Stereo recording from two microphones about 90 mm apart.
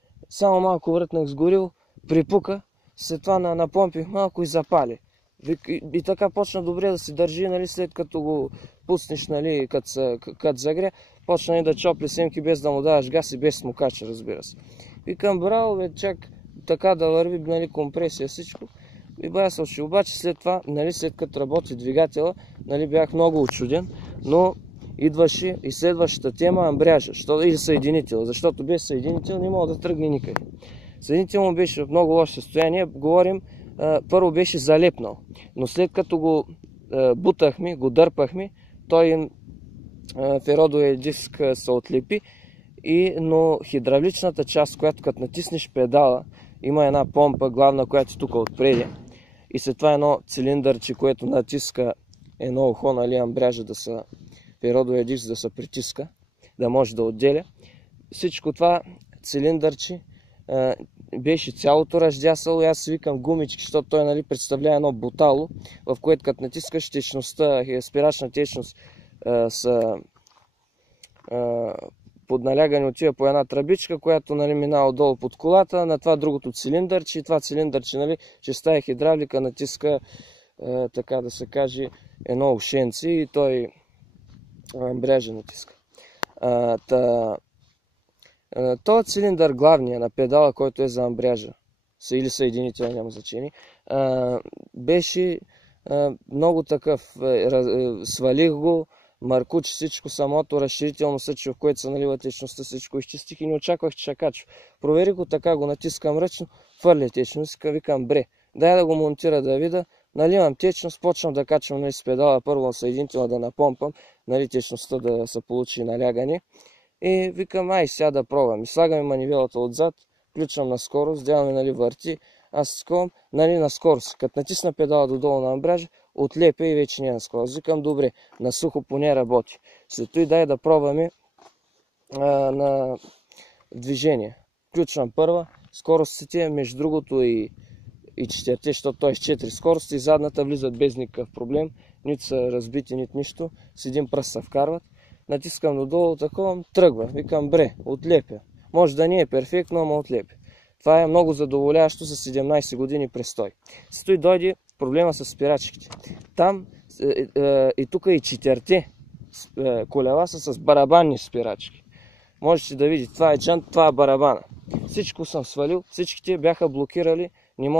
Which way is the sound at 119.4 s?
60° right (ahead or behind).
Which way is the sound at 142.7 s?
45° right (ahead or behind).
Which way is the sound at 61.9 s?
35° right (ahead or behind).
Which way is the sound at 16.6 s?
40° right (ahead or behind).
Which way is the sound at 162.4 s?
35° right (ahead or behind).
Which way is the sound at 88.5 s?
45° right (ahead or behind).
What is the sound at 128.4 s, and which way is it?
Speech, 45° right (ahead or behind).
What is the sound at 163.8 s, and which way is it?
Speech, 30° right (ahead or behind).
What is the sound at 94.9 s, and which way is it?
Speech, 40° right (ahead or behind).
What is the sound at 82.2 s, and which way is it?
Speech, 45° right (ahead or behind).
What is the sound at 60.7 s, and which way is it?
Speech, 20° right (ahead or behind).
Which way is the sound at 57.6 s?
10° right (ahead or behind).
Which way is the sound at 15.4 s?
50° right (ahead or behind).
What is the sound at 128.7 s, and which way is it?
Speech, 35° right (ahead or behind).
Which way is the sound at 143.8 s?
50° right (ahead or behind).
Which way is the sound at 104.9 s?
40° right (ahead or behind).